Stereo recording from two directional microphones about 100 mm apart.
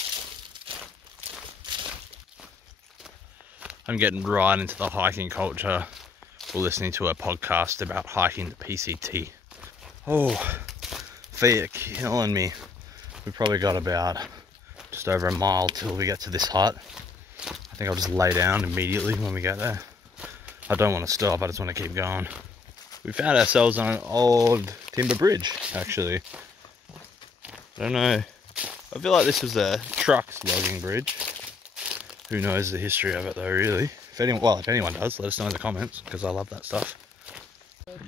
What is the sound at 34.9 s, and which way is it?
Speech, 20° right (ahead or behind).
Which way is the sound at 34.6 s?
30° right (ahead or behind).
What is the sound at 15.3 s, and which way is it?
Speech, 40° right (ahead or behind).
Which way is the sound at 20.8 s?
30° right (ahead or behind).